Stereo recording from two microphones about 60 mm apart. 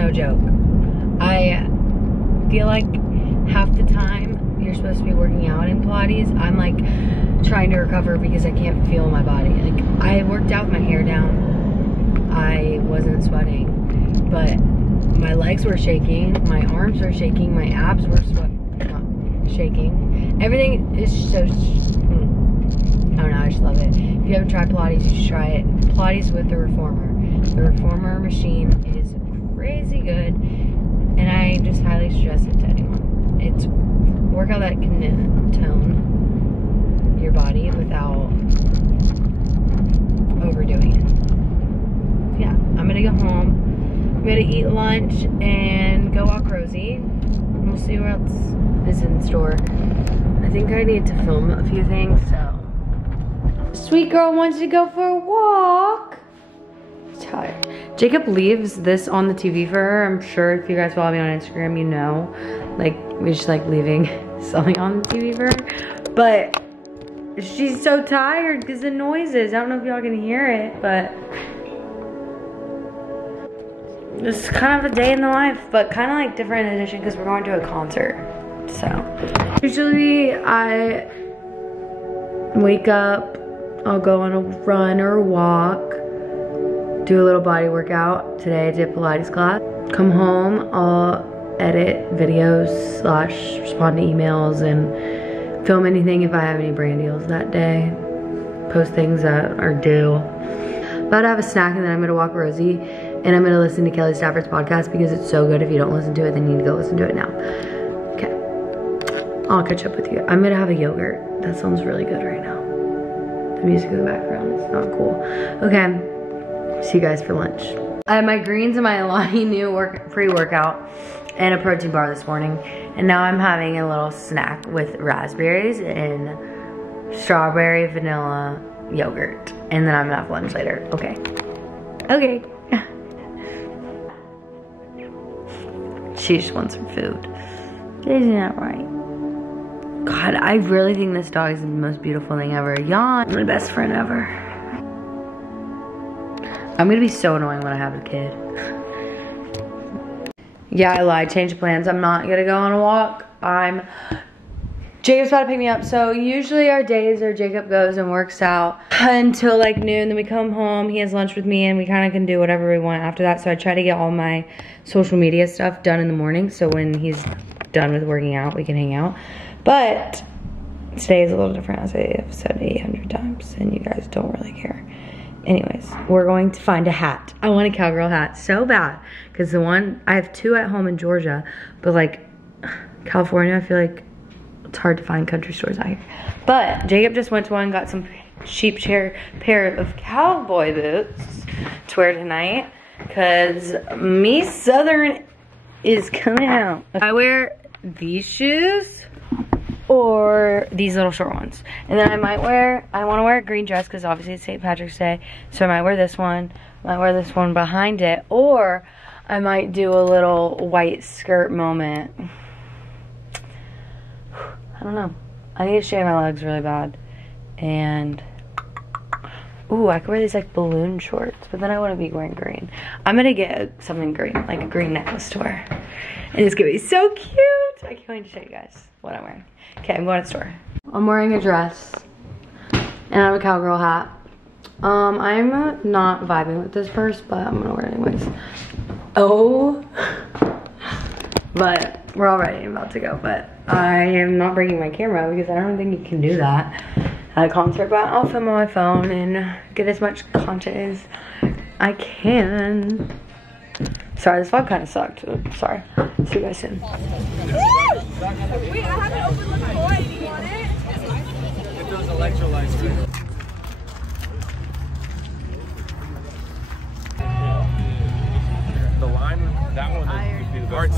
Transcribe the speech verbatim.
No joke. I feel like half the time you're supposed to be working out in Pilates, I'm like trying to recover because I can't feel my body. Like, I worked out with my hair down. I wasn't sweating, but my legs were shaking, my arms were shaking, my abs were sweat not shaking. Everything is so, I don't know, I just love it. If you haven't tried Pilates, you should try it. Pilates with the Reformer. The Reformer machine is crazy good, and I just highly suggest it to anyone. It's a workout that can tone your body without overdoing it. Yeah, I'm gonna go home. I'm gonna eat lunch and go walk Rosie. We'll see what else is in store. I think I need to film a few things, so. Sweet girl wants to go for a walk. Tired. Jacob leaves this on the T V for her. I'm sure if you guys follow me on Instagram, you know, like, we just like leaving something on the T V for her. But she's so tired because the noises. I don't know if y'all can hear it, but this is kind of a day in the life, but kind of like different edition because we're going to a concert. So usually I wake up, I'll go on a run or a walk, do a little body workout. Today I did Pilates class. Come home, I'll edit videos slash respond to emails and film anything if I have any brand deals that day. Post things that are due. About to have a snack and then I'm gonna walk Rosie and I'm gonna listen to Kelly Stafford's podcast because it's so good. If you don't listen to it, then you need to go listen to it now. Okay, I'll catch up with you. I'm gonna have a yogurt. That sounds really good right now. The music in the background is not cool. Okay. See you guys for lunch. I had my greens and my Alani Nu work, pre-workout and a protein bar this morning. And now I'm having a little snack with raspberries and strawberry vanilla yogurt. And then I'm gonna have lunch later. Okay. Okay. She just wants some food. Isn't that right? God, I really think this dog is the most beautiful thing ever. Yawn. My best friend ever. I'm gonna be so annoying when I have a kid. Yeah, I lied, changed plans. I'm not gonna go on a walk. I'm, Jacob's about to pick me up. So usually our days are Jacob goes and works out until like noon. Then we come home, he has lunch with me and we kind of can do whatever we want after that. So I try to get all my social media stuff done in the morning. So when he's done with working out, we can hang out. But today is a little different, as I have said eight hundred times and you guys don't really care. Anyways, we're going to find a hat. I want a cowgirl hat so bad because the one, I have two at home in Georgia, but like California, I feel like it's hard to find country stores out here. But Jacob just went to one and got some cheap chair, pair of cowboy boots to wear tonight because me Southern is coming out. I wear these shoes or these little short ones. And then I might wear, I want to wear a green dress because obviously it's Saint Patrick's Day. So I might wear this one, I might wear this one behind it, or I might do a little white skirt moment. I don't know. I need to shave my legs really bad. And, ooh, I could wear these like balloon shorts, but then I want to be wearing green. I'm going to get something green, like a green necklace to wear. And it's going to be so cute. I can't wait to show you guys what I'm wearing. Okay, I'm going to the store. I'm wearing a dress and I have a cowgirl hat. Um, I'm not vibing with this purse, but I'm gonna wear it anyways. Oh, but we're already about to go, but I am not bringing my camera because I don't think you can do that at a concert, but I'll film on my phone and get as much content as I can. Sorry, this vlog kind of sucked. Sorry. See you guys soon. Wait, I haven't opened the toy. Do you want it? It does electrolytes, right? The line, that one,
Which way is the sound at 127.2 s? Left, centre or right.
Right.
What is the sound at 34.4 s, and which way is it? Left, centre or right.
Speech, right.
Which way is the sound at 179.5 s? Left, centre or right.
Right.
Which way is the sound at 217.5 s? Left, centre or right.
Centre.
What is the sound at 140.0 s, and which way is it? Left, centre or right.
Speech, right.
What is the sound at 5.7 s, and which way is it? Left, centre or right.
Speech, right.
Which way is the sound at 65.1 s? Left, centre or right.
Right.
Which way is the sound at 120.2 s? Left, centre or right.
Right.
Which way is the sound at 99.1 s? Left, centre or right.
Centre.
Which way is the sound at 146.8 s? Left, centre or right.
Centre.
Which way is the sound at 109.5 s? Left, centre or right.
Right.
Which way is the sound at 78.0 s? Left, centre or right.
Centre.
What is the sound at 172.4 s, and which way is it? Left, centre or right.
A woman's voice, centre.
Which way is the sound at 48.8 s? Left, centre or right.
Right.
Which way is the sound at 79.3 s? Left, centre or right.
Right.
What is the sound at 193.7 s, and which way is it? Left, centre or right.
Speech, right.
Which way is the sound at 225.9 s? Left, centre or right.
Centre.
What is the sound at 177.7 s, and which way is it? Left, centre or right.
A woman's voice, centre.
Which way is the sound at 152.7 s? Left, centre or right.
Centre.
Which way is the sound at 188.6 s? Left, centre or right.
Right.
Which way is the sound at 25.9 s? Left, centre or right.
Right.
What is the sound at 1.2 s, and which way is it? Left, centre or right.
Vehicle, right.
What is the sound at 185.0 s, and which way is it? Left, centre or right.
Speech, centre.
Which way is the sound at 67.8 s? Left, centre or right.
Right.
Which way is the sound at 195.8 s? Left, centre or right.
Right.